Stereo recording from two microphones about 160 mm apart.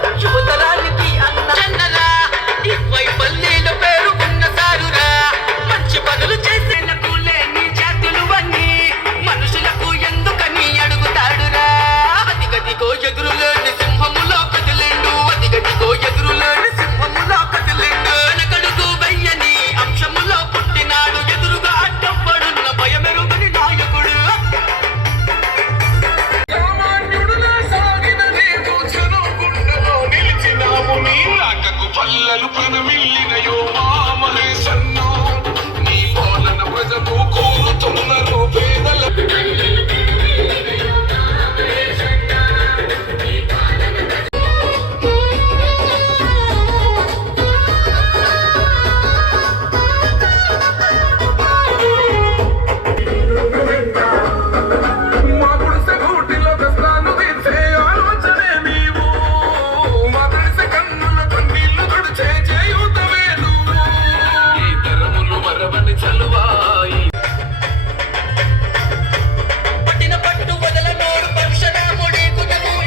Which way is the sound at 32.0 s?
45° right (ahead or behind).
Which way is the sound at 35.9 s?
30° right (ahead or behind).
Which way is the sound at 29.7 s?
60° right (ahead or behind).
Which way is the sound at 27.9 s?
90° right.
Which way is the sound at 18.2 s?
Centre (ahead or behind).